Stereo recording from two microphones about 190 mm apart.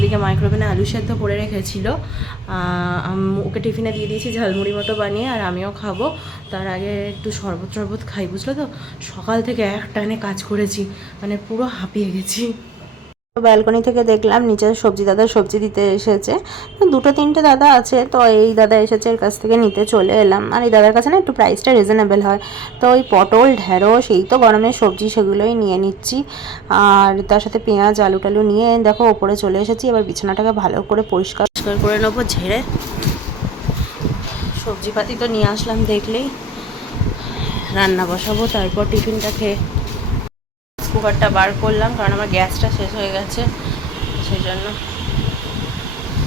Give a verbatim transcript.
এদিকে মাইক্রোওভেনে আলু সেদ্ধ করে রেখেছিল, ওকে টিফিনে দিয়ে দিয়েছি ঝালমুড়ি মতো বানিয়ে, আর আমিও খাবো। তার আগে একটু শরবত শরবত খাই, বুঝলো তো। সকাল থেকে এক টানে কাজ করেছি, মানে পুরো হাঁপিয়ে গেছি। ব্যালকনি থেকে দেখলাম নিচে সবজি দাদা সবজি দিতে এসেছে, দুটো তিনটে দাদা আছে, তো এই দাদা এসেছে, এর কাছ থেকে নিতে চলে এলাম। আর এই দাদার কাছে না একটু প্রাইসটা রিজনেবল হয়, তো ওই পটল ঢেঁড়স এই তো গরমের সবজি সেগুলোই নিয়ে নিচ্ছি, আর তার সাথে পেঁয়াজ আলু টালু নিয়ে দেখো ওপরে চলে এসেছি। এবার বিছানাটাকে ভালো করে পরিষ্কার পরিষ্কার করে নেবো ঝেড়ে। সবজিপাতি তো নিয়ে আসলাম দেখলেই, রান্না বসাবো, তারপর টিফিনটা খেয়ে কুকারটা বার করলাম, কারণ আমার গ্যাসটা শেষ হয়ে গেছে সেই জন্য।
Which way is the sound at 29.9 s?
30° right (ahead or behind).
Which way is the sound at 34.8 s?
5° left (ahead or behind).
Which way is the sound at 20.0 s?
15° right (ahead or behind).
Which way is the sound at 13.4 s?
35° right (ahead or behind).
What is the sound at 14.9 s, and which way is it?
A woman's voice, 15° right (ahead or behind).